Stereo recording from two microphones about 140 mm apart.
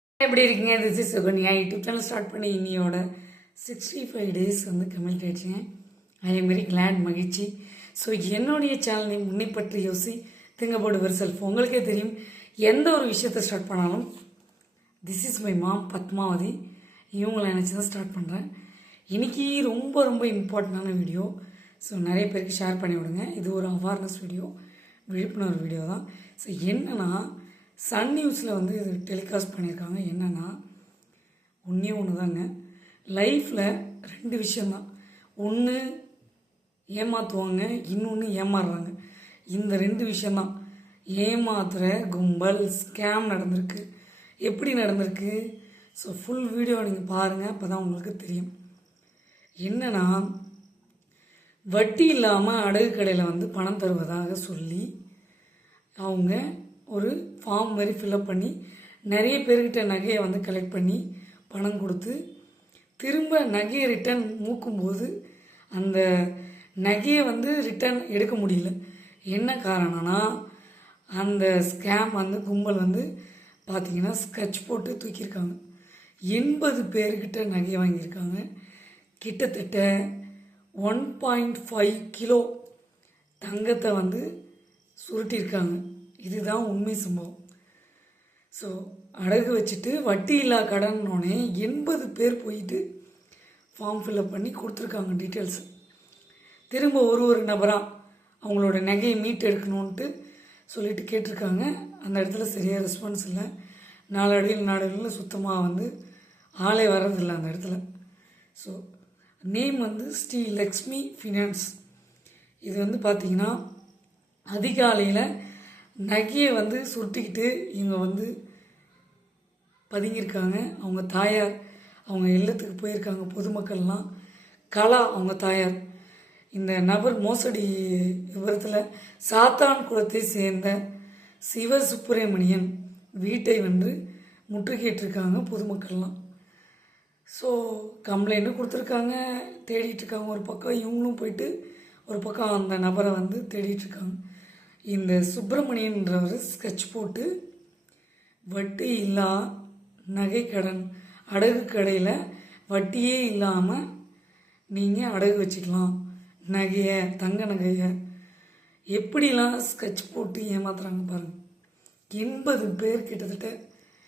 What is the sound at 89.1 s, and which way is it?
A woman's voice, 15° left (ahead or behind).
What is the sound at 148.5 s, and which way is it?
A man's voice, 15° left (ahead or behind).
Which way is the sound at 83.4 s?
15° left (ahead or behind).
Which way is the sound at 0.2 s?
15° left (ahead or behind).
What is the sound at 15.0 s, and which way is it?
Speech, 15° left (ahead or behind).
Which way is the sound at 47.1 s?
15° left (ahead or behind).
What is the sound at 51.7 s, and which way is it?
Speech, 15° left (ahead or behind).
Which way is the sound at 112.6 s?
20° left (ahead or behind).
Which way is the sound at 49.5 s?
15° left (ahead or behind).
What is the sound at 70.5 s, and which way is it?
A woman's voice, 15° left (ahead or behind).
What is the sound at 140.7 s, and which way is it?
Speech, 20° left (ahead or behind).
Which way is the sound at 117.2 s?
15° left (ahead or behind).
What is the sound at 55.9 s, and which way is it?
Speech, 15° left (ahead or behind).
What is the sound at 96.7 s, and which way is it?
A woman's voice, 15° left (ahead or behind).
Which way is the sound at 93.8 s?
15° left (ahead or behind).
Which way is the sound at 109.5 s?
15° left (ahead or behind).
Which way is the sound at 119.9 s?
15° left (ahead or behind).